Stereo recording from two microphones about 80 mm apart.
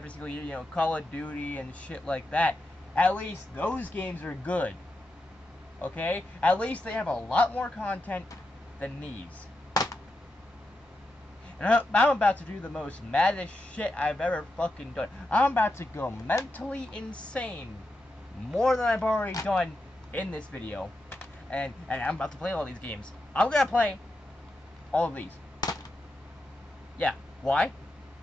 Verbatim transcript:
every single year, you know, Call of Duty and shit like that. At least those games are good. Okay? At least they have a lot more content than these. And I'm about to do the most maddest shit I've ever fucking done. I'm about to go mentally insane. More than I've already done in this video. And, and I'm about to play all these games. I'm gonna play all of these. Yeah. Why?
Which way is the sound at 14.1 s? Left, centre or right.
Centre.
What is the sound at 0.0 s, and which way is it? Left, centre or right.
Speech, centre.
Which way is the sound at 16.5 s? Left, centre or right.
Centre.